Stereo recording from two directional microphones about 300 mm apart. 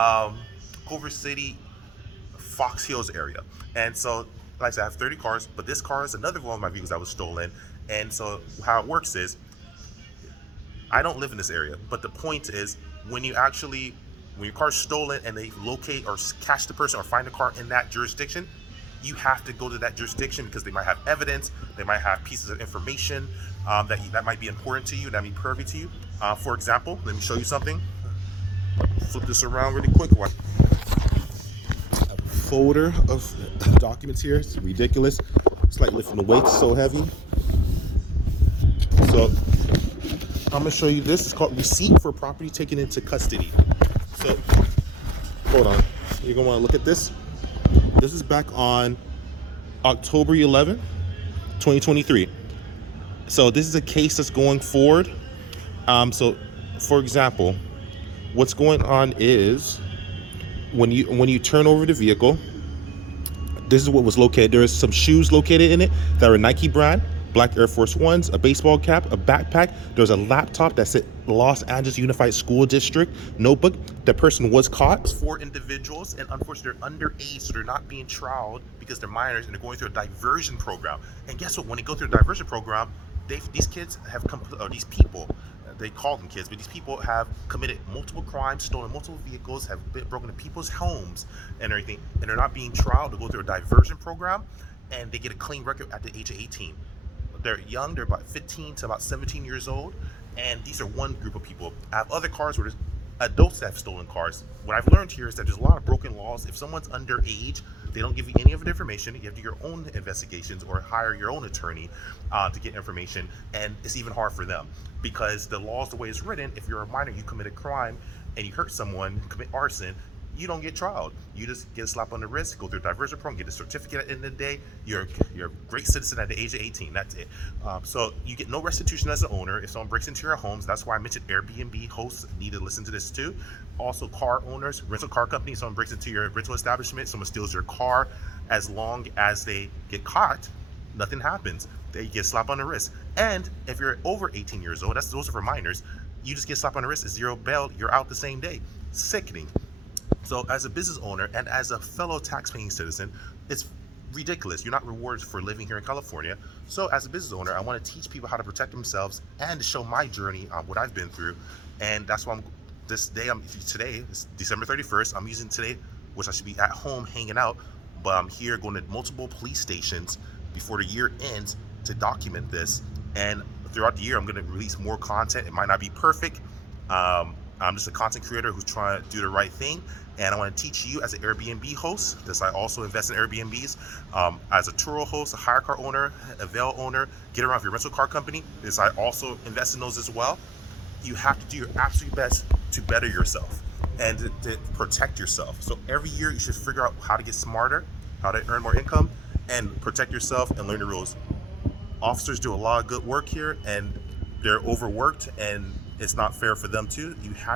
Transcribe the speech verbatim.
um, Culver City, Fox Hills area. And so, like I said, I have thirty cars, but this car is another one of my vehicles that was stolen. And so how it works is, I don't live in this area, but the point is, when you actually, when your car's stolen and they locate or catch the person or find the car in that jurisdiction, you have to go to that jurisdiction because they might have evidence, they might have pieces of information um, that, you, that might be important to you, that might be privy to you. Uh, for example, let me show you something. Flip this around really quick. I have a folder of documents here. It's ridiculous. It's like lifting the weights, so heavy. So I'm gonna show you this. It's called receipt for property taken into custody. So hold on, you're gonna want to look at this. This is back on October eleventh, twenty twenty-three. So this is a case that's going forward. Um, so for example, what's going on is when you when you turn over the vehicle, this is what was located. There is some shoes located in it that are Nike brand, black Air Force Ones, a baseball cap, a backpack. There's a laptop that said Los Angeles Unified School District notebook. The person was caught. Four individuals, and unfortunately they're underage, so they're not being trialed because they're minors and they're going through a diversion program. And guess what? When they go through a diversion program, they these kids have or these people. They call them kids, but these people have committed multiple crimes, stolen multiple vehicles, have been broken into people's homes and everything, and they're not being trialed to go through a diversion program, and they get a clean record at the age of eighteen. They're young, they're about fifteen to about seventeen years old, and these are one group of people. I have other cars where there's adults that have stolen cars. What I've learned here is that there's a lot of broken laws. If someone's underage, they don't give you any of the information. You have to do your own investigations or hire your own attorney uh, to get information, and it's even hard for them because the laws, the way it's written, if you're a minor, you commit a crime and you hurt someone, commit arson, you don't get trialed. You just get a slap on the wrist, go through a diversion program, get a certificate at the end of the day. You're you're a great citizen at the age of eighteen. That's it. Um, so you get no restitution as an owner if someone breaks into your homes. That's why I mentioned Airbnb hosts need to listen to this too. Also, car owners, rental car companies. Someone breaks into your rental establishment, someone steals your car. As long as they get caught, nothing happens. They get a slap on the wrist. And if you're over eighteen years old, that's those are for minors. You just get slapped on the wrist. It's zero bail. You're out the same day. Sickening. So as a business owner and as a fellow tax-paying citizen, it's ridiculous. You're not rewarded for living here in California. So as a business owner, I want to teach people how to protect themselves and to show my journey on what I've been through. And that's why I'm this day, I'm today, it's December thirty-first. I'm using today, which I should be at home hanging out, but I'm here going to multiple police stations before the year ends to document this. And throughout the year, I'm going to release more content. It might not be perfect. Um, I'm just a content creator who's trying to do the right thing. And I want to teach you as an Airbnb host, because I also invest in Airbnbs, um, as a Turo host, a hire car owner, a Avail owner, get around with your rental car company, because I also invest in those as well. You have to do your absolute best to better yourself and to, to protect yourself. So every year you should figure out how to get smarter, how to earn more income, and protect yourself and learn the rules. Officers do a lot of good work here, and they're overworked, and it's not fair for them too. You have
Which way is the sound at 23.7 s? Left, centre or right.
Centre.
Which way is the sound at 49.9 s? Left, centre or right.
Centre.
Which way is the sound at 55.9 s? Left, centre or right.
Centre.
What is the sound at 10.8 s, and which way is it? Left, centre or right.
Speech, centre.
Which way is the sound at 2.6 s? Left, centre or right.
Centre.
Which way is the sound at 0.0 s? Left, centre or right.
Centre.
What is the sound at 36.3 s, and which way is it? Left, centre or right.
Speech, centre.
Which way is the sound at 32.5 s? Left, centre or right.
Centre.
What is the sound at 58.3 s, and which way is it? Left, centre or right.
A man's voice, centre.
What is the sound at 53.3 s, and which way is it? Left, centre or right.
A man's voice, centre.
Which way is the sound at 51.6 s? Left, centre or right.
Centre.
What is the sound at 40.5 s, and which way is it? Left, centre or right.
Speech, centre.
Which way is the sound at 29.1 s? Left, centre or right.
Centre.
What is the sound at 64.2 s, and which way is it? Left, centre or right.
A man's voice, centre.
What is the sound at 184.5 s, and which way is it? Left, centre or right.
Speech, centre.